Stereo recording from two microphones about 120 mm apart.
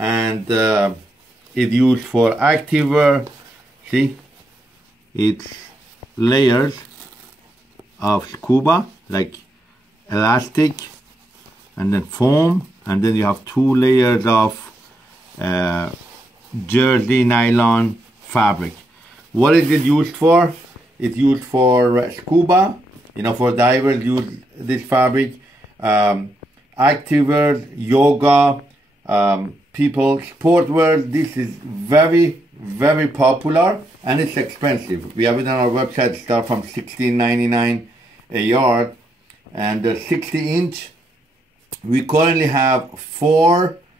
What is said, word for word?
and uh, it's used for activewear. See, it's layers of scuba, like elastic, and then foam, and then you have two layers of uh, jersey nylon fabric. What is it used for? It's used for uh, scuba, you know, for divers use this fabric. Um, activewear, yoga, um, people, sportwear. This is very, very popular, and it's expensive. We have it on our website. It starts from sixteen ninety-nine a yard, and the sixty inch. We currently have four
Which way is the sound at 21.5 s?
30° right (ahead or behind).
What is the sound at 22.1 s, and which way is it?
Speech, 25° right (ahead or behind).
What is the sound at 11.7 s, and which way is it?
Speech, 20° left (ahead or behind).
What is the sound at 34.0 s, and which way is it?
Speech, 35° right (ahead or behind).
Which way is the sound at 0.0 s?
20° right (ahead or behind).